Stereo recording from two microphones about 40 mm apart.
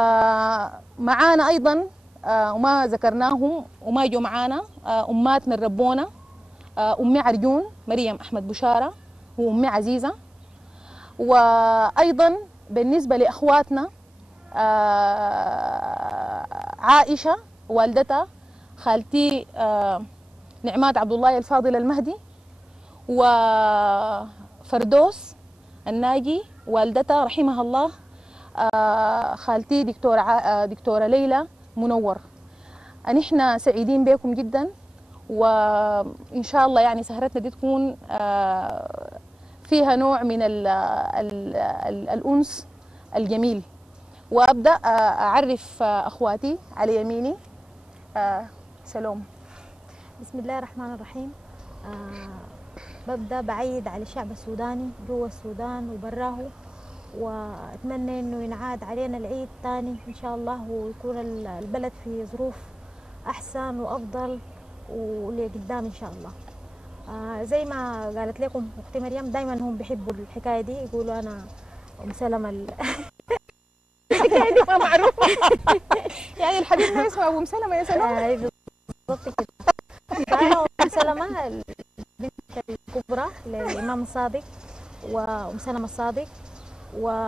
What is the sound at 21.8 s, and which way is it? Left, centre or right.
A woman's voice, right.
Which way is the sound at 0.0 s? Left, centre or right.
Right.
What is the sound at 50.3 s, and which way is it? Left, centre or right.
Speech, right.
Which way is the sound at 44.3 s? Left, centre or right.
Right.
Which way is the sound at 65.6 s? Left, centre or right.
Right.